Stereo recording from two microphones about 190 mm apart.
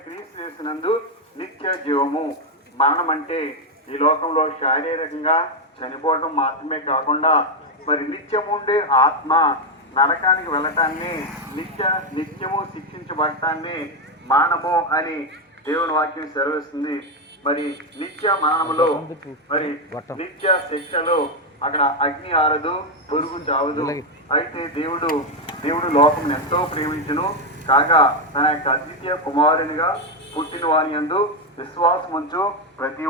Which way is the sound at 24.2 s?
30° left (ahead or behind).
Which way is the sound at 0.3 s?
30° left (ahead or behind).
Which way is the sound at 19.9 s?
15° left (ahead or behind).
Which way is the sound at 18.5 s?
15° left (ahead or behind).